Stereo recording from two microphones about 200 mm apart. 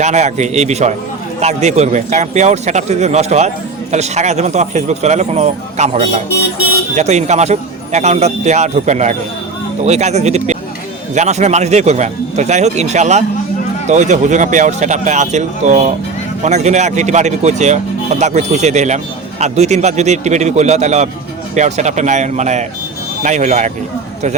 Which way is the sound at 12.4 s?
35° right (ahead or behind).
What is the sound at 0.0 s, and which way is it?
Speech, 35° right (ahead or behind).